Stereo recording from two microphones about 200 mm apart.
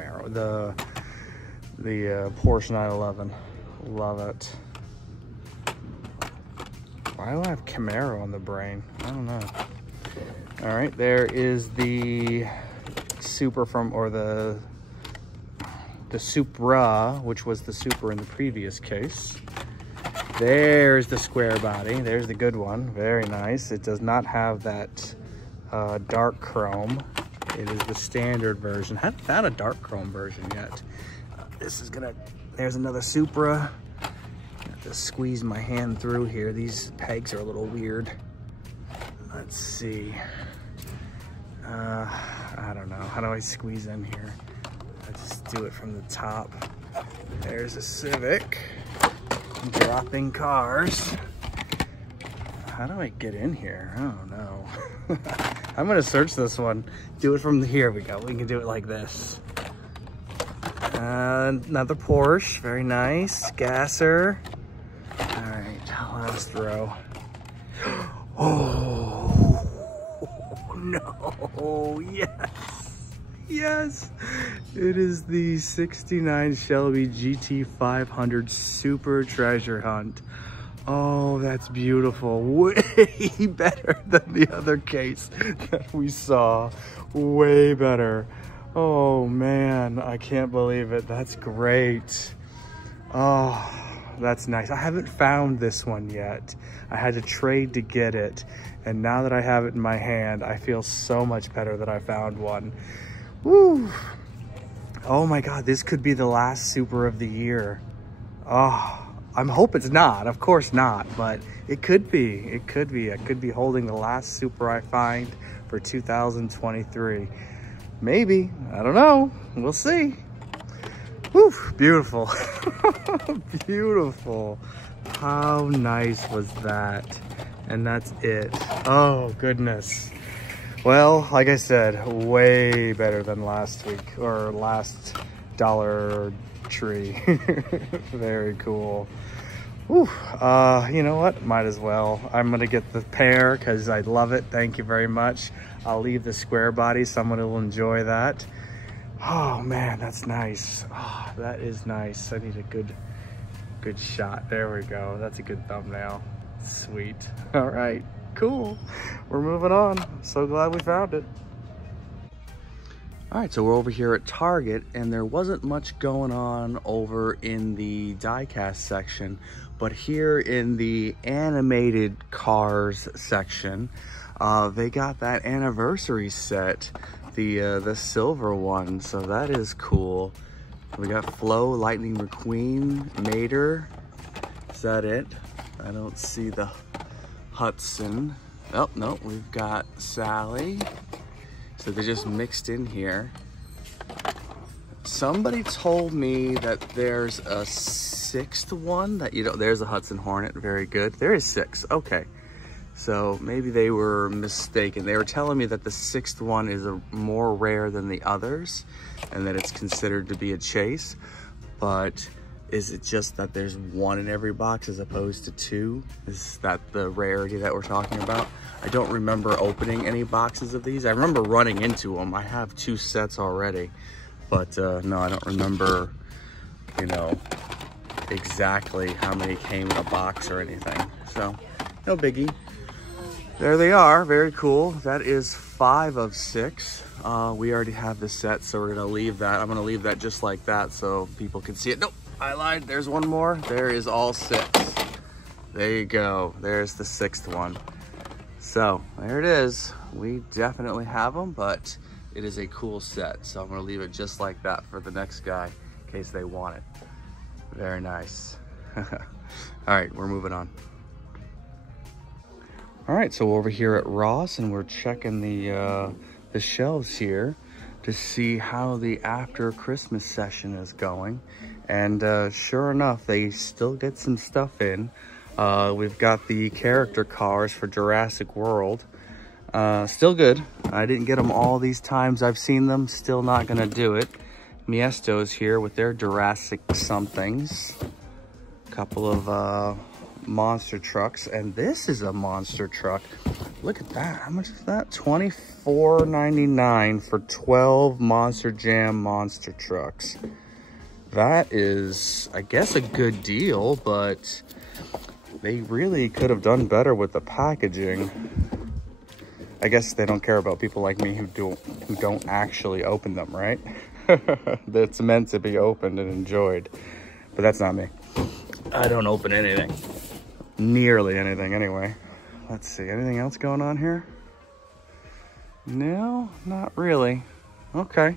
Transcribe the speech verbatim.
The the uh, Porsche nine eleven, love it. Why do I have Camaro on the brain? I don't know. All right, there is the Supra from, or the the Supra, which was the Supra in the previous case. There's the square body. There's the good one. Very nice. It does not have that uh, dark chrome. It is the standard version. I haven't found a dark chrome version yet. Uh, this is gonna, there's another Supra. I have to squeeze my hand through here. These pegs are a little weird. Let's see. Uh, I don't know. How do I squeeze in here? I just do it from the top. There's a Civic. Dropping cars. How do I get in here? I don't know. I'm gonna search this one. Do it from here. We go. We can do it like this. Uh, another Porsche. Very nice. Gasser. All right. Last row. Oh no! Yes, yes. It is the sixty-nine Shelby G T five hundred Super Treasure Hunt. Oh, that's beautiful. Way better than the other case that we saw. Way better. Oh man, I can't believe it. That's great. Oh, that's nice. I haven't found this one yet. I had to trade to get it. And now that I have it in my hand, I feel so much better that I found one. Woo. Oh my God, this could be the last Supra of the year. Oh, I hope it's not, of course not, but it could be, it could be. I could be holding the last Supra I find for two thousand twenty-three. Maybe, I don't know, we'll see. Woo, beautiful, beautiful. How nice was that? And that's it. Oh goodness. Well, like I said, way better than last week or last Dollar Tree. Very cool. Whew. Uh, you know what? Might as well. I'm gonna get the pair because I love it. Thank you very much. I'll leave the square body. Someone will enjoy that. Oh man, that's nice. Oh, that is nice. I need a good, good shot. There we go. That's a good thumbnail. Sweet. All right. Cool. We're moving on. So glad we found it. All right, so we're over here at Target, and there wasn't much going on over in the die-cast section. But here in the animated cars section, uh, they got that anniversary set, the uh, the silver one, so that is cool. We got Flo, Lightning McQueen, Mater. Is that it? I don't see the Hudson. Oh, no, we've got Sally. So they just mixed in here. Somebody told me that there's a sixth one that, you know, there's a Hudson Hornet, very good. There is six, okay. So maybe they were mistaken. They were telling me that the sixth one is a more rare than the others and that it's considered to be a chase. But is it just that there's one in every box as opposed to two? Is that the rarity that we're talking about? I don't remember opening any boxes of these. I remember running into them. I have two sets already. But uh, no, I don't remember, you know, exactly how many came in a box or anything. So, no biggie. There they are, very cool. That is five of six. Uh, we already have the set, so we're gonna leave that. I'm gonna leave that just like that so people can see it. Nope, I lied, there's one more. There is all six. There you go, there's the sixth one. So, there it is. We definitely have them, but it is a cool set. So I'm gonna leave it just like that for the next guy in case they want it. Very nice. All right, we're moving on. All right, so we're over here at Ross and we're checking the uh, the shelves here to see how the after Christmas session is going. And uh, sure enough, they still get some stuff in. Uh, we've got the character cars for Jurassic World. Uh, still good. I didn't get them all these times I've seen them. Still not gonna do it. Miesto's here with their Jurassic somethings. A couple of uh, monster trucks, and this is a monster truck. Look at that. How much is that? twenty-four ninety-nine for twelve Monster Jam monster trucks. That is, I guess, a good deal, but they really could have done better with the packaging. I guess they don't care about people like me who don't, who don't actually open them, right? That's meant to be opened and enjoyed, but that's not me. I don't open anything. Nearly anything, anyway. Let's see, anything else going on here? No, not really. Okay.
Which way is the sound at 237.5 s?
20° left (ahead or behind).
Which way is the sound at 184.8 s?
30° left (ahead or behind).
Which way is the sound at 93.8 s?
15° left (ahead or behind).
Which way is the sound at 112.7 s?
10° left (ahead or behind).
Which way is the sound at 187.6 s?
30° left (ahead or behind).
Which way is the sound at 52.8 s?
20° left (ahead or behind).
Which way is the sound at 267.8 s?
5° left (ahead or behind).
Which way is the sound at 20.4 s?
25° left (ahead or behind).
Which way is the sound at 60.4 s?
Centre (ahead or behind).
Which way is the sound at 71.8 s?
Centre (ahead or behind).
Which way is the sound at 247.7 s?
Centre (ahead or behind).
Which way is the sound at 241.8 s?
Centre (ahead or behind).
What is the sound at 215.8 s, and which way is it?
Speech, 30° left (ahead or behind).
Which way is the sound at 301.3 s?
25° left (ahead or behind).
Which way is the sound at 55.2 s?
Centre (ahead or behind).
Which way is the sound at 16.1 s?
20° left (ahead or behind).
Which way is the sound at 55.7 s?
20° left (ahead or behind).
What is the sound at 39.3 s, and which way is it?
Speech, 20° left (ahead or behind).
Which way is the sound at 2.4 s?
35° left (ahead or behind).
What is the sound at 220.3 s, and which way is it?
Speech, 30° left (ahead or behind).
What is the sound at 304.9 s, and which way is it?
Speech, 25° left (ahead or behind).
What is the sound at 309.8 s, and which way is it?
Speech, 15° left (ahead or behind).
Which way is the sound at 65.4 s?
15° left (ahead or behind).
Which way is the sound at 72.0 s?
10° left (ahead or behind).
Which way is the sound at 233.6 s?
15° left (ahead or behind).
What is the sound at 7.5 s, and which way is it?
Speech, 15° left (ahead or behind).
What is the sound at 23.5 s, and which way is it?
Speech, 20° left (ahead or behind).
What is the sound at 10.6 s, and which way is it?
Speech, 25° left (ahead or behind).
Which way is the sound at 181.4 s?
20° left (ahead or behind).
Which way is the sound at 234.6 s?
10° left (ahead or behind).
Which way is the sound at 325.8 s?
5° left (ahead or behind).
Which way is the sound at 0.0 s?
15° left (ahead or behind).